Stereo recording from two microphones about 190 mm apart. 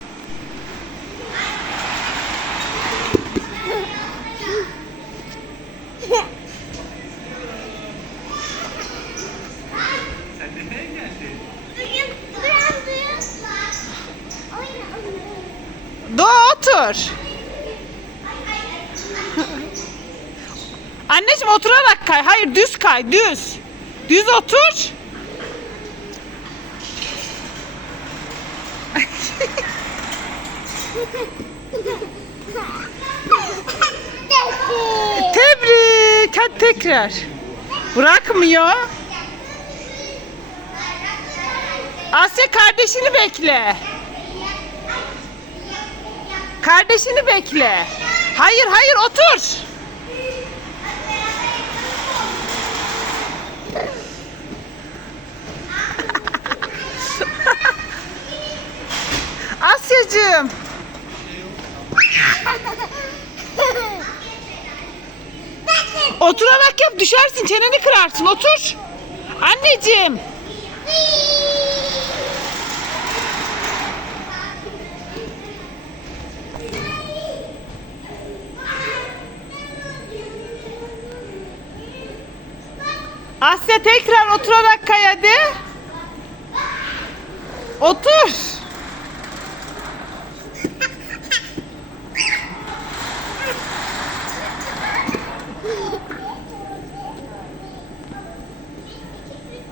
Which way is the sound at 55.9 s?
15° left (ahead or behind).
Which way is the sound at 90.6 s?
50° right (ahead or behind).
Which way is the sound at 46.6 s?
20° left (ahead or behind).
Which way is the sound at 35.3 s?
20° left (ahead or behind).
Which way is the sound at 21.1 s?
25° left (ahead or behind).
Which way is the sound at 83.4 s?
5° left (ahead or behind).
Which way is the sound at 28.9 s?
15° left (ahead or behind).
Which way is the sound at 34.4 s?
10° left (ahead or behind).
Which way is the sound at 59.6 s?
15° left (ahead or behind).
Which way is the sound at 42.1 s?
25° left (ahead or behind).